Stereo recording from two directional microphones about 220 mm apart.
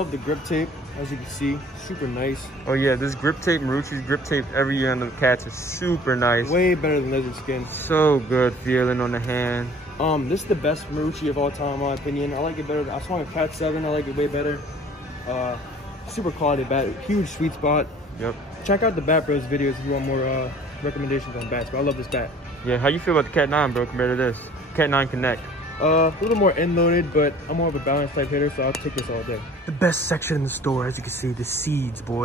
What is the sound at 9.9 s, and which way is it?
Speech, 30° left (ahead or behind).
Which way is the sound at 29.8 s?
10° left (ahead or behind).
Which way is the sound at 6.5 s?
40° left (ahead or behind).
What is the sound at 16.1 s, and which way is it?
Speech, 30° left (ahead or behind).